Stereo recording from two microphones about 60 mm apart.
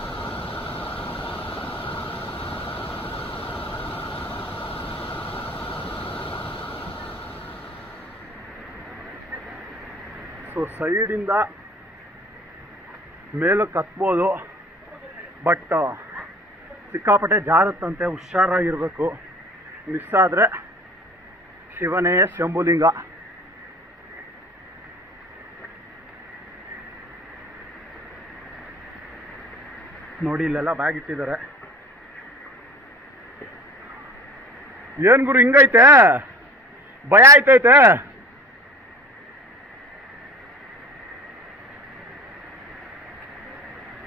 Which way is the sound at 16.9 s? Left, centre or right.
Right.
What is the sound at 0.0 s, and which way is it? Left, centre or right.
Vehicle, left.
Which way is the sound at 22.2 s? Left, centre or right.
Right.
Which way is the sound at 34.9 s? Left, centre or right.
Right.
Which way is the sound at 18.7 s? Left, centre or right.
Right.